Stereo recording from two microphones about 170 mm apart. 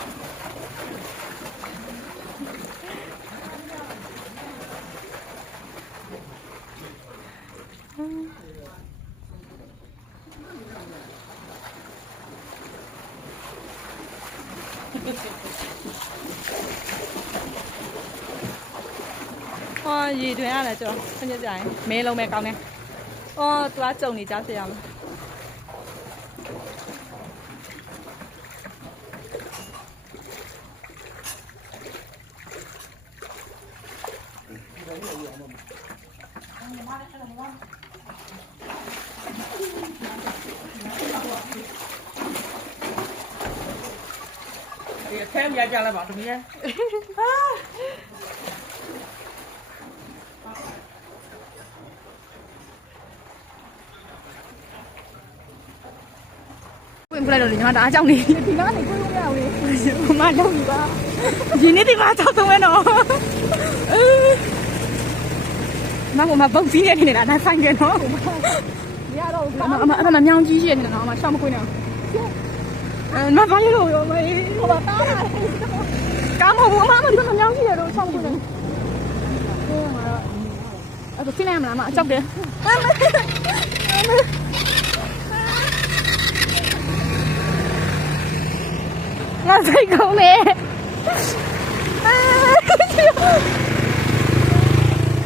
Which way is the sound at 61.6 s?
15° left (ahead or behind).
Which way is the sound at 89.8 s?
5° left (ahead or behind).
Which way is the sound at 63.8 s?
30° left (ahead or behind).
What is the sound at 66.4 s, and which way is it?
A woman's voice, 20° left (ahead or behind).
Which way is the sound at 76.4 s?
25° left (ahead or behind).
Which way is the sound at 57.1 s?
15° left (ahead or behind).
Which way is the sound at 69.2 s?
5° right (ahead or behind).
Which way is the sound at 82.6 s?
20° left (ahead or behind).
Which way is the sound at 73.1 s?
15° left (ahead or behind).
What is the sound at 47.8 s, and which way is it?
Boat, centre (ahead or behind).